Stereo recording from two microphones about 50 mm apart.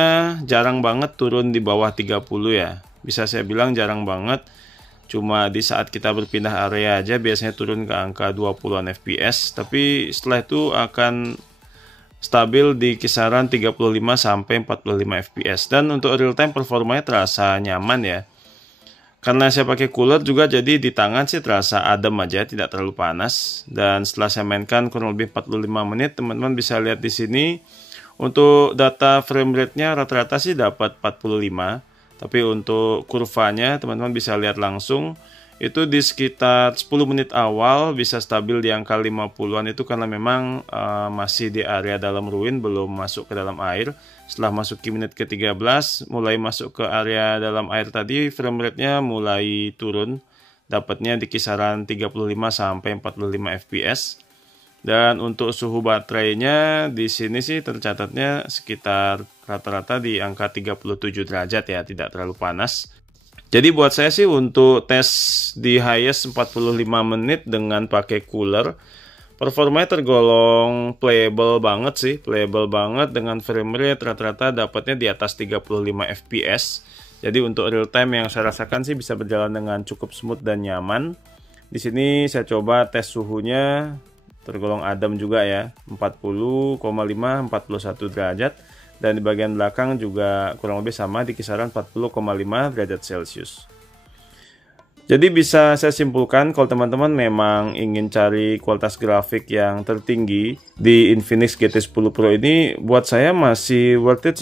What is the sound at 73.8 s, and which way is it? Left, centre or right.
Speech, left.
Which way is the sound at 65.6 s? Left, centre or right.
Left.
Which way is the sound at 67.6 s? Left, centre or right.
Centre.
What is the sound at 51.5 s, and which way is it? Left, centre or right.
Speech, centre.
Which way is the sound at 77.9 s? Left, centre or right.
Centre.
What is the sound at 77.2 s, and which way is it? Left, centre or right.
Speech, left.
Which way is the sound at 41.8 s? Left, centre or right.
Centre.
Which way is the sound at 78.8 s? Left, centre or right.
Centre.